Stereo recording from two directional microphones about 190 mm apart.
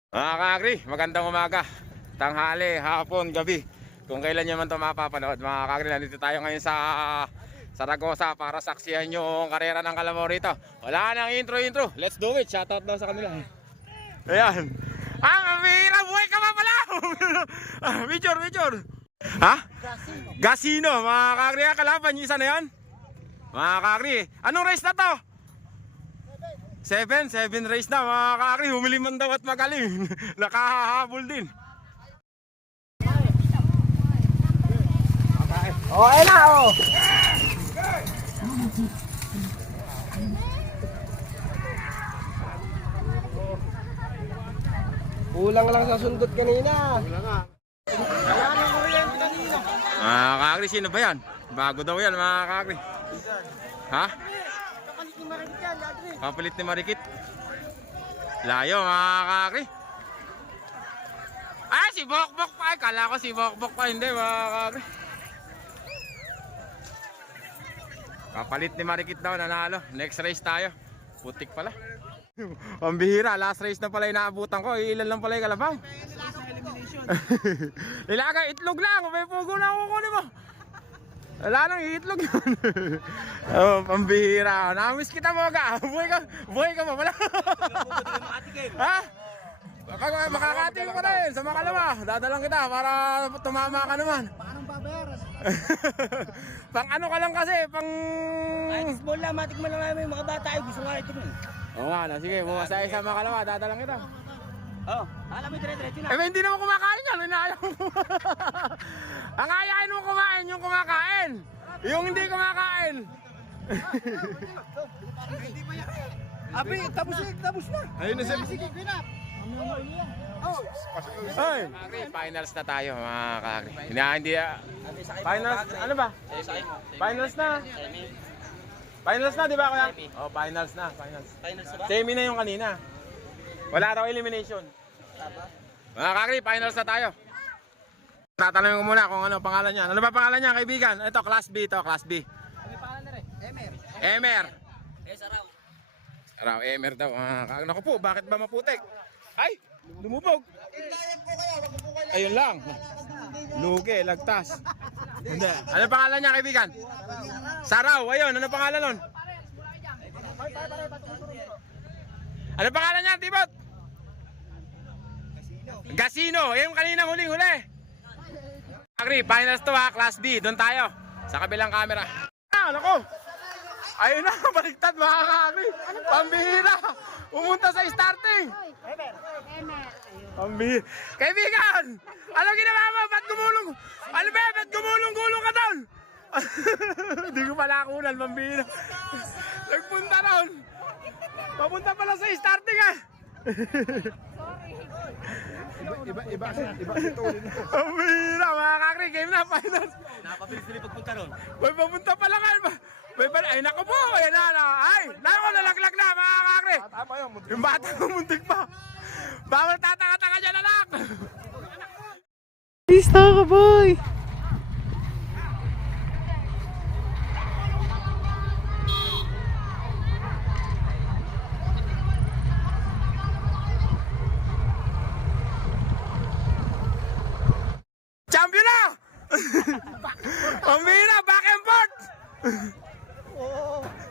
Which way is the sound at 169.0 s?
10° right (ahead or behind).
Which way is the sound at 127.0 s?
5° right (ahead or behind).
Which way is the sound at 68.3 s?
10° right (ahead or behind).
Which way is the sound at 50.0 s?
5° right (ahead or behind).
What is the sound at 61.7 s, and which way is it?
Speech, 5° right (ahead or behind).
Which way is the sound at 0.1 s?
5° right (ahead or behind).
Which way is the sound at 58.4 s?
5° right (ahead or behind).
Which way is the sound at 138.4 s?
25° right (ahead or behind).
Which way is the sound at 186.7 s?
20° right (ahead or behind).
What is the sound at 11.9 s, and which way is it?
A man's voice, 45° right (ahead or behind).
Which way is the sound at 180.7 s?
10° right (ahead or behind).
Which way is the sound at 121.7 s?
Centre (ahead or behind).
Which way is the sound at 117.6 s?
5° right (ahead or behind).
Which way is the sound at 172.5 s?
Centre (ahead or behind).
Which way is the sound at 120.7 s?
20° right (ahead or behind).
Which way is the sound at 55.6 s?
15° right (ahead or behind).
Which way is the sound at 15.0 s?
20° right (ahead or behind).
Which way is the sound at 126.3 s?
30° right (ahead or behind).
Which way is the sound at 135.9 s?
Centre (ahead or behind).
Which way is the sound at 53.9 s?
5° right (ahead or behind).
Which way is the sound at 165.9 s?
10° right (ahead or behind).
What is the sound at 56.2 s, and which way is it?
Speech, 5° right (ahead or behind).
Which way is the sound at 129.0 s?
10° right (ahead or behind).